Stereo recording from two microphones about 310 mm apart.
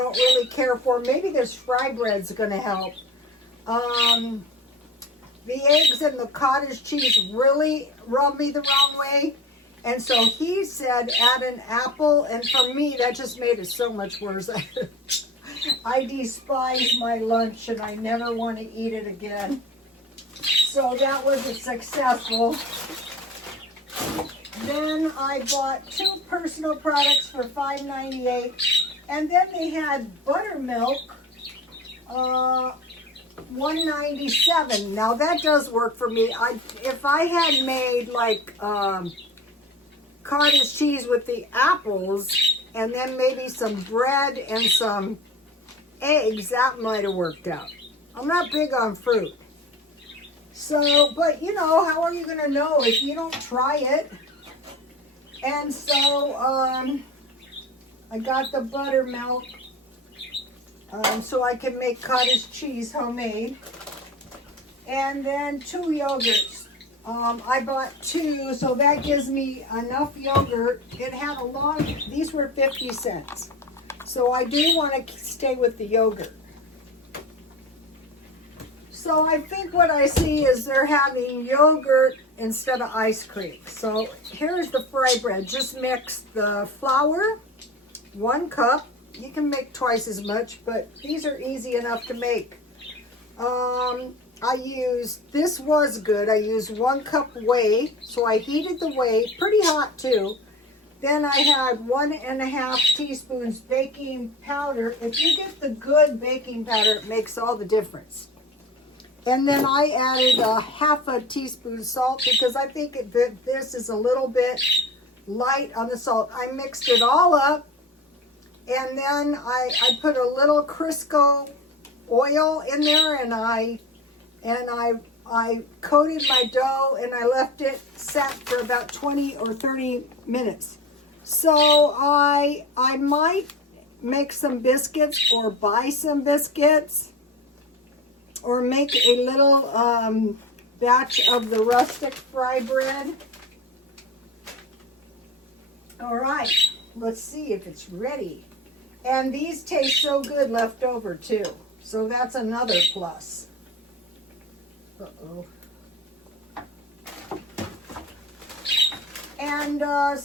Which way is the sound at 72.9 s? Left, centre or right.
Centre.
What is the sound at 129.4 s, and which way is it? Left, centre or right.
Speech, left.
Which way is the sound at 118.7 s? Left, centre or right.
Centre.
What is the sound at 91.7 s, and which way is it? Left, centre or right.
Speech, centre.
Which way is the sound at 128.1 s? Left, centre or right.
Centre.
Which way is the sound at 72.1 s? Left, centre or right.
Left.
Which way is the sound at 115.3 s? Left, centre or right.
Centre.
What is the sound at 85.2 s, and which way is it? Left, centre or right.
Speech, centre.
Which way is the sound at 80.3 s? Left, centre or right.
Centre.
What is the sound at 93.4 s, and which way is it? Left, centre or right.
Speech, centre.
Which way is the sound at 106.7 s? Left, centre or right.
Centre.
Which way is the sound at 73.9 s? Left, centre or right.
Centre.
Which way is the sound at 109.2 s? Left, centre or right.
Centre.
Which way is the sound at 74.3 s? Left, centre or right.
Centre.